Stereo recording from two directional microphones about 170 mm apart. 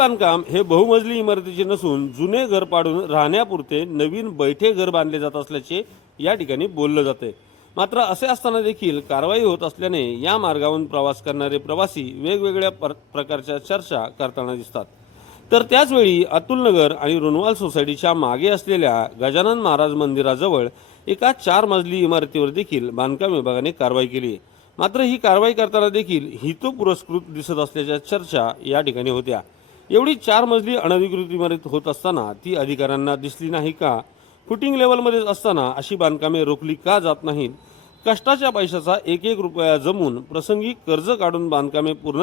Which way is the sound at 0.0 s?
40° left (ahead or behind).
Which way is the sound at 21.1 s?
40° left (ahead or behind).